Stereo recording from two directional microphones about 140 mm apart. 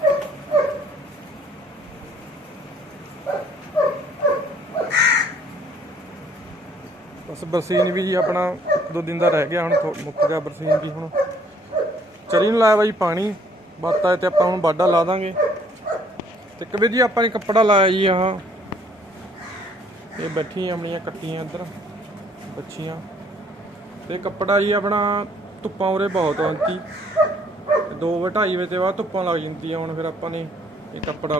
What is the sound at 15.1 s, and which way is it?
Speech, 50° right (ahead or behind).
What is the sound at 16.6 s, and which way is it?
Speech, 30° right (ahead or behind).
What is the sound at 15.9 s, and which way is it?
Bow-wow, 70° right (ahead or behind).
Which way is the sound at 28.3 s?
45° right (ahead or behind).